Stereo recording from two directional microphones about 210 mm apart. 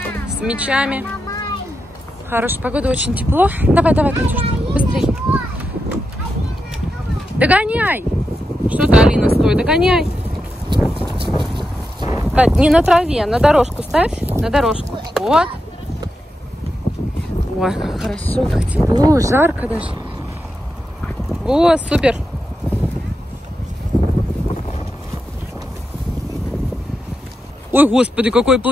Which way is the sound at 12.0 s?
15° right (ahead or behind).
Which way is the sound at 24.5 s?
30° left (ahead or behind).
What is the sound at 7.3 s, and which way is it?
Speech, 5° right (ahead or behind).